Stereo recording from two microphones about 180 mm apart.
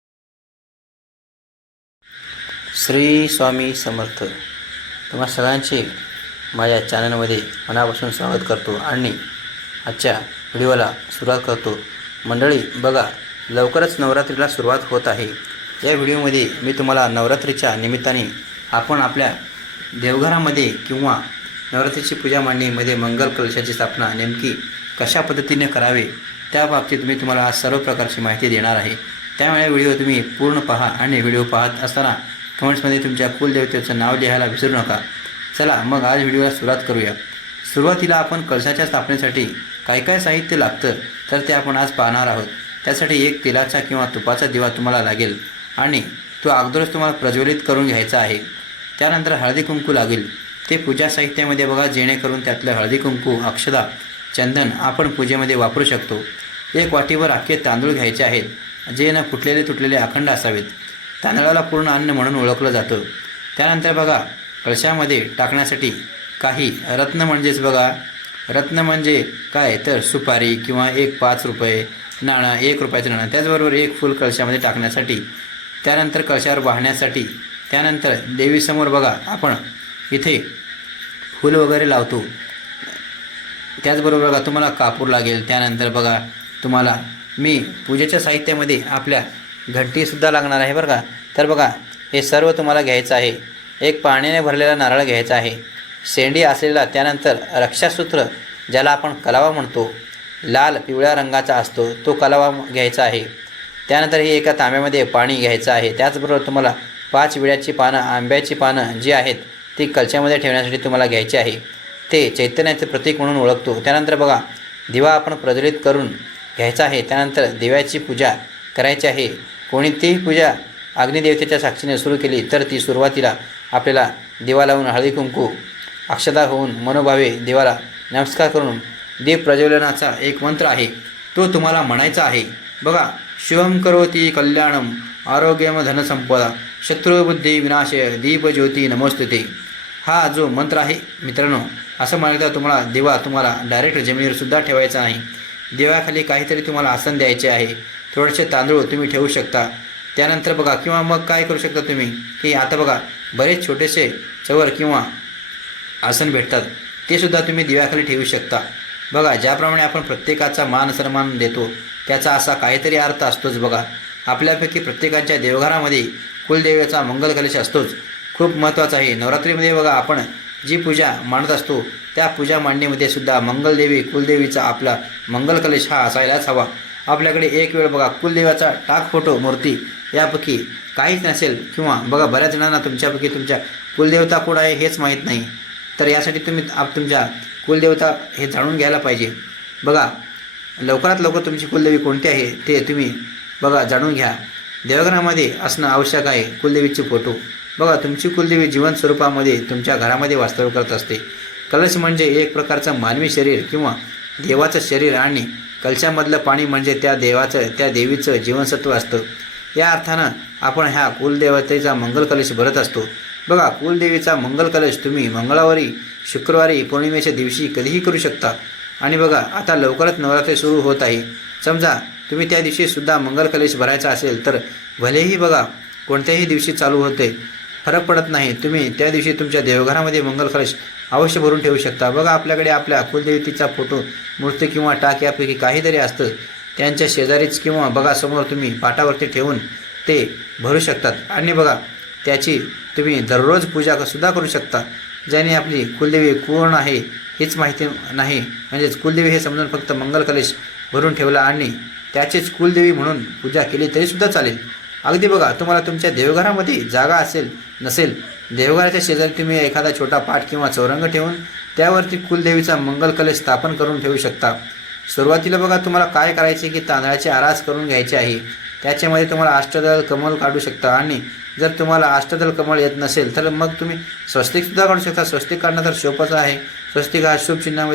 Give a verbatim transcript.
श्री स्वामी समर्थ. तुम्हा सगळ्यांचे माझ्या चॅनलमध्ये मनापासून स्वागत करतो आणि आजच्या व्हिडिओला सुरुवात करतो. मंडळी बघा, लवकरच नवरात्रीला सुरुवात होत आहे. या व्हिडिओमध्ये मी तुम्हाला नवरात्रीच्या निमित्ताने आपण आपल्या देवघरामध्ये किंवा नवरात्रीची पूजा मांडणीमध्ये मंगल कलशाची स्थापना नेमकी कशा पद्धतीने करावे त्या बाबतीत मी तुम्हाला आज सर्व प्रकारची माहिती देणार आहे. त्यामुळे व्हिडिओ तुम्ही पूर्ण पहा आणि व्हिडिओ पाहत असताना कमेंट्समध्ये तुमच्या कुलदेवतेचं नाव लिहायला विसरू नका. चला मग आज व्हिडिओला सुरुवात करूया. सुरुवातीला आपण कलशाच्या स्थापनेसाठी काय काय साहित्य लागतं तर ते आपण आज पाहणार आहोत. त्यासाठी एक तेलाचा किंवा तुपाचा दिवा तुम्हाला लागेल आणि तो अगोदरच तुम्हाला प्रज्वलित करून घ्यायचा आहे. त्यानंतर हळदी कुंकू लागेल. ते पूजा साहित्यामध्ये बघा, जेणेकरून त्यातलं हळदी कुंकू, अक्षता, चंदन आपण पूजेमध्ये वापरू शकतो. एक वाटीवर अख्खे तांदूळ घ्यायचे आहेत, जे न फुटलेले तुटलेले अखंड असावेत. तांदळाला पूर्ण अन्न म्हणून ओळखलं जातं. त्यानंतर बघा, कलशामध्ये टाकण्यासाठी काही रत्न म्हणजेच बघा, रत्न म्हणजे काय तर सुपारी किंवा एक पाच रुपये नाणं, एक रुपयाचं नाणं, त्याचबरोबर एक फूल कलशामध्ये टाकण्यासाठी. त्यानंतर कलशावर वाहण्यासाठी. त्यानंतर देवीसमोर बघा, आपण इथे फूल वगैरे लावतो. त्याचबरोबर बघा, तुम्हाला कापूर लागेल. त्यानंतर बघा, तुम्हाला मी पूजेच्या साहित्यामध्ये आपल्या घंटीसुद्धा लागणार आहे बरं का. तर बघा, हे सर्व तुम्हाला घ्यायचं आहे. एक पाण्याने भरलेला नारळ घ्यायचा आहे, शेंडी असलेला. त्यानंतर रक्षासूत्र, ज्याला आपण कलावा म्हणतो, लाल पिवळ्या रंगाचा असतो, तो कलावा घ्यायचा आहे. त्यानंतर हे एका तांब्यामध्ये पाणी घ्यायचं आहे. त्याचबरोबर तुम्हाला पाच विड्याची पानं, आंब्याची पानं जी आहेत ती कलशामध्ये ठेवण्यासाठी तुम्हाला घ्यायची आहे. ते चैतन्याचे प्रतीक म्हणून ओळखतो. त्यानंतर बघा, दिवा आपण प्रज्वलित करून घ्यायचा आहे. त्यानंतर दिव्याची पूजा करायची आहे. कोणतीही पूजा अग्निदेवतेच्या साक्षीने सुरू केली तर ती सुरुवातीला आपल्याला दिवा लावून हळदी कुंकू अक्षता होऊन मनोभावे देवाला नमस्कार करून दीप प्रज्वलनाचा एक मंत्र आहे, तो तुम्हाला म्हणायचा आहे. बघा, शुभं करोति कल्याणम आरोग्यम धनसंपदा शत्रुबुद्धी विनाशय दीपज्योती नमोस्तुते. हा जो मंत्र आहे मित्रांनो, असं म्हणायचं तुम्हाला दिवा तुम्हाला डायरेक्ट जमिनीवरसुद्धा ठेवायचा नाही. दिव्याखाली काहीतरी तुम्हाला आसन द्यायचे आहे. थोडेसे तांदूळ तुम्ही ठेवू शकता. त्यानंतर बघा, किंवा मग काय करू शकता तुम्ही की आता बघा, बरेच छोटेसे चवर किंवा आसन भेटतात, ते सुद्धा तुम्ही दिव्याखाली ठेवू शकता. बघा, ज्याप्रमाणे आपण प्रत्येकाचा मान सन्मान देतो त्याचा असा काहीतरी अर्थ असतोच. बघा, आपल्यापैकी प्रत्येकाच्या देवघरामध्ये कुलदेवाचा मंगल कलश असतोच. खूप महत्त्वाचा आहे. नवरात्रीमध्ये बघा, आपण जी पूजा मांडत असतो त्या पूजा मांडणीमध्ये सुद्धा मंगलदेवी कुलदेवीचा आपला मंगल कलश हा असायलाच हवा. आपल्याकडे एक वेळ बघा, कुलदेवाचा टाक फोटो मूर्ती यापैकी काहीच नसेल किंवा बघा, बऱ्याच जणांना तुमच्यापैकी तुमच्या कुलदेवता कोण आहे हेच माहीत नाही. तर यासाठी तुम्ही आप तुमच्या कुलदेवता हे जाणून घ्यायला पाहिजे. बघा, लवकरात लवकर तुमची कुलदेवी कोणती आहे ते तुम्ही बघा जाणून घ्या. देवघरामध्ये असणं आवश्यक आहे कुलदेवीचे फोटो. बघा, तुमची कुलदेवी जीवन स्वरूपामध्ये तुमच्या घरामध्ये वास्तव्य करत असते. कलश म्हणजे एक प्रकारचं मानवी शरीर किंवा देवाचं शरीर आणि कलशामधलं पाणी म्हणजे त्या देवाचं त्या देवीचं जीवनसत्व असतं. या अर्थानं आपण ह्या कुलदेवतेचा मंगल कलश भरत असतो. बघा, कुलदेवीचा मंगल कलश तुम्ही मंगळवारी, शुक्रवारी, पौर्णिमेच्या दिवशी कधीही करू शकता. आणि बघा, आता लवकरच नवरात्री सुरू होत आहे. समजा तुम्ही त्या दिवशीसुद्धा मंगल कलश भरायचा असेल तर भलेही बघा कोणत्याही दिवशी चालू होते, फरक पडत नाही. तुम्ही त्या दिवशी तुमच्या देवघरामध्ये मंगल कलश अवश्य भरून ठेवू शकता. बघा, आपल्याकडे आपल्या कुलदेवतेचा फोटो मूर्ती किंवा टाक यापैकी काहीतरी असतं, त्यांच्या शेजारीच किंवा बघा समोर तुम्ही पाटावरती ठेवून ते भरू शकतात. आणि बघा, त्याची तुम्ही दररोज पूजा सुद्धा करू शकता, ज्याने आपली कुलदेवी कोण आहे हेच माहिती नाही. म्हणजेच कुलदेवी हे समजून फक्त मंगल कलश भरून ठेवला आणि त्याचेच कुलदेवी म्हणून पूजा केली तरीसुद्धा चालेल. अगदी बघा, तुम्हाला तुमच्या देवघरामध्ये जागा असेल नसेल, देवघराच्या शेजारी तुम्ही एखादा छोटा पाट किंवा चौरंग ठेवून त्यावरती कुलदेवीचा मंगल कलश स्थापन करून ठेवू शकता. सुरुवातीला बघा, तुम्हाला काय करायचे की तांदळाची आरास करून घ्यायची आहे. त्याच्यामध्ये तुम्हाला अष्टदल कमल काढू शकता आणि जर तुम्हाला अष्टदल कमल येत नसेल तर मग तुम्ही स्वस्तिकसुद्धा काढू शकता. स्वस्तिक काढणं तर सोपंच आहे. स्वस्तिक हा शुभ चिन्हामध्ये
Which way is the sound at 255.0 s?
20° left (ahead or behind).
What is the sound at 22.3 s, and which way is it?
A man's voice, 25° left (ahead or behind).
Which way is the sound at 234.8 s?
20° left (ahead or behind).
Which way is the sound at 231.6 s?
20° left (ahead or behind).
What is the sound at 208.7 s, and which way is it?
A man's voice, 20° left (ahead or behind).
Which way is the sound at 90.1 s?
5° left (ahead or behind).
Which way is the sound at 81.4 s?
25° left (ahead or behind).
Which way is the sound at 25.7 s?
35° left (ahead or behind).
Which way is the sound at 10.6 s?
20° left (ahead or behind).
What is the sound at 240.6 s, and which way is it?
Speech, 20° left (ahead or behind).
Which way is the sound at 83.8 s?
25° left (ahead or behind).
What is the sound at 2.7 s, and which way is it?
A man's voice, 25° left (ahead or behind).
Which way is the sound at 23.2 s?
20° left (ahead or behind).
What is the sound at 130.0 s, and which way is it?
A man's voice, 35° left (ahead or behind).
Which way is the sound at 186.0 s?
25° left (ahead or behind).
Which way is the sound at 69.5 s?
25° left (ahead or behind).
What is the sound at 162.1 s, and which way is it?
Speech, 25° left (ahead or behind).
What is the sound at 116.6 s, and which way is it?
A man's voice, centre (ahead or behind).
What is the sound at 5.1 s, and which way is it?
A man's voice, 20° left (ahead or behind).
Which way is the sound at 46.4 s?
25° left (ahead or behind).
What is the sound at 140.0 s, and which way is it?
A man's voice, 25° left (ahead or behind).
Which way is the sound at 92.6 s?
Centre (ahead or behind).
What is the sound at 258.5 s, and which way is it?
A man's voice, 20° left (ahead or behind).